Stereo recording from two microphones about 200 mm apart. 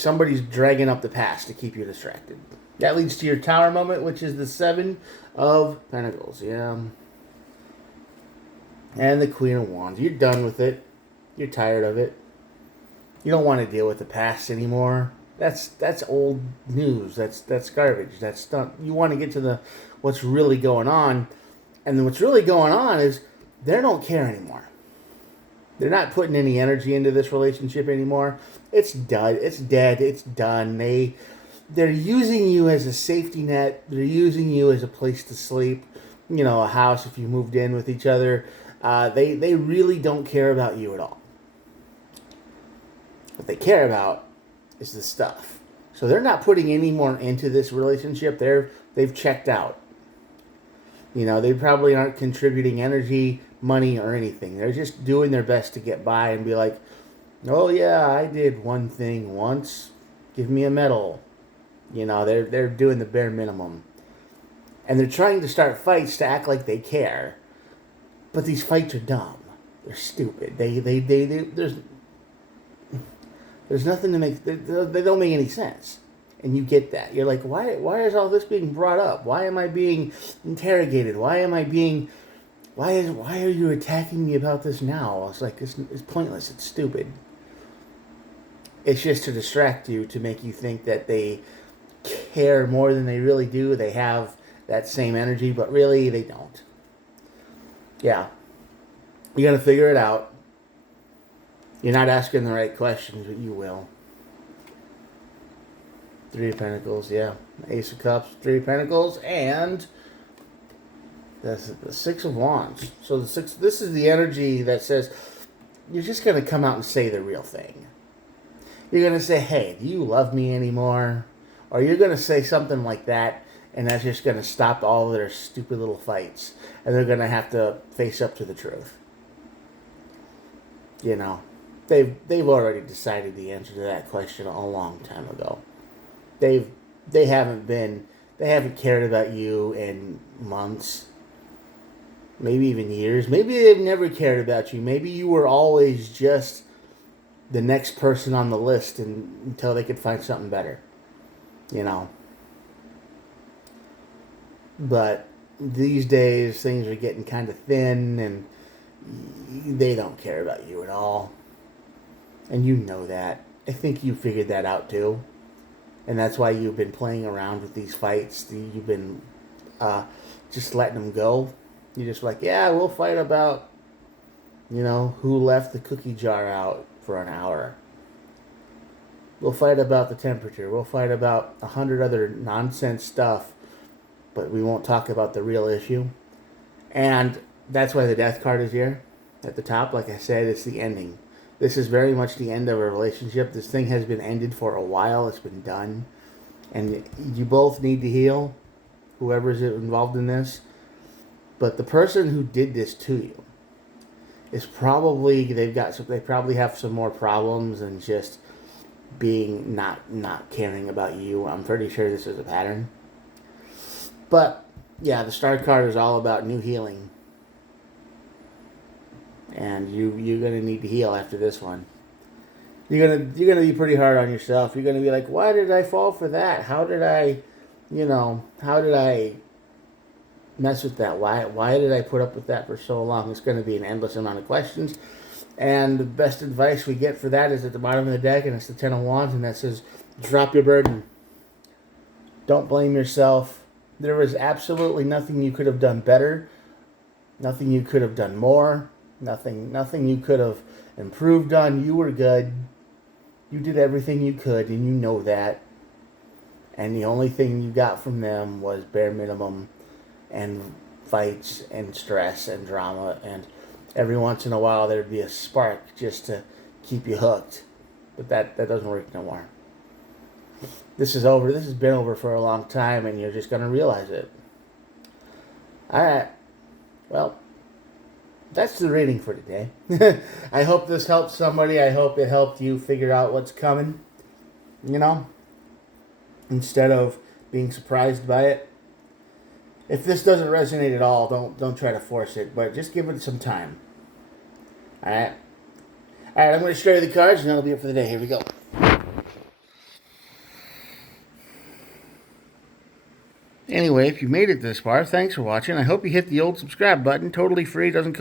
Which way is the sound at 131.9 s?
35° right (ahead or behind).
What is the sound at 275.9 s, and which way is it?
Speech, 35° right (ahead or behind).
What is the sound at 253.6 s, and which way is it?
Speech, 30° right (ahead or behind).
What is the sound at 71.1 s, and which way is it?
Speech, 35° right (ahead or behind).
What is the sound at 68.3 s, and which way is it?
Speech, 35° right (ahead or behind).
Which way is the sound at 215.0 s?
35° right (ahead or behind).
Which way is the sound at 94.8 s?
35° right (ahead or behind).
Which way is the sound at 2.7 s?
35° right (ahead or behind).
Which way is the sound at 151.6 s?
35° right (ahead or behind).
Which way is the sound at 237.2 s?
35° right (ahead or behind).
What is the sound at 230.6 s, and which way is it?
A man's voice, 35° right (ahead or behind).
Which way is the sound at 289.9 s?
40° right (ahead or behind).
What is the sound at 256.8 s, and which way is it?
Speech, 35° right (ahead or behind).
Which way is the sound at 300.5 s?
Centre (ahead or behind).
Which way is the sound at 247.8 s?
35° right (ahead or behind).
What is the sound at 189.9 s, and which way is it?
Speech, 35° right (ahead or behind).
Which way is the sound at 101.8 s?
35° right (ahead or behind).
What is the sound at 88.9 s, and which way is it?
Speech, 35° right (ahead or behind).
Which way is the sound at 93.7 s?
35° right (ahead or behind).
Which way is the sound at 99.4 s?
35° right (ahead or behind).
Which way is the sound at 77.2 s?
35° right (ahead or behind).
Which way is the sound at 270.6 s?
35° right (ahead or behind).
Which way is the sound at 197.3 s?
35° right (ahead or behind).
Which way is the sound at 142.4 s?
35° right (ahead or behind).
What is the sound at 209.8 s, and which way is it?
Speech, 35° right (ahead or behind).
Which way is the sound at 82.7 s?
35° right (ahead or behind).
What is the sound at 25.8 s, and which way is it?
Speech, 35° right (ahead or behind).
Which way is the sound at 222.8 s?
35° right (ahead or behind).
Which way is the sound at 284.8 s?
40° right (ahead or behind).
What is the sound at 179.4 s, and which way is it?
Speech, 35° right (ahead or behind).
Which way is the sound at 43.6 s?
35° right (ahead or behind).